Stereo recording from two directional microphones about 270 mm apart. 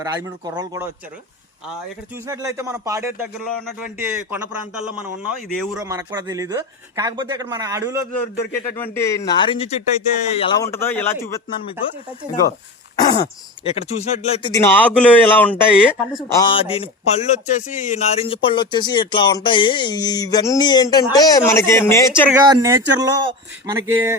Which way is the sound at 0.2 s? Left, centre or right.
Centre.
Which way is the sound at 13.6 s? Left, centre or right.
Left.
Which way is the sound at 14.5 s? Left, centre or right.
Centre.